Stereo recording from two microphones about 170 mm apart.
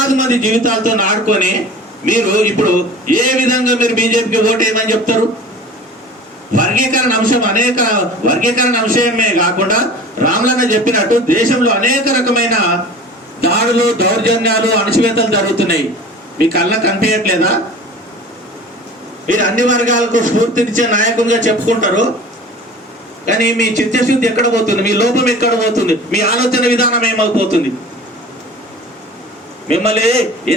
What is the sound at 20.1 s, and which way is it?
A man's voice, 50° right (ahead or behind).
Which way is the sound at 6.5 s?
55° right (ahead or behind).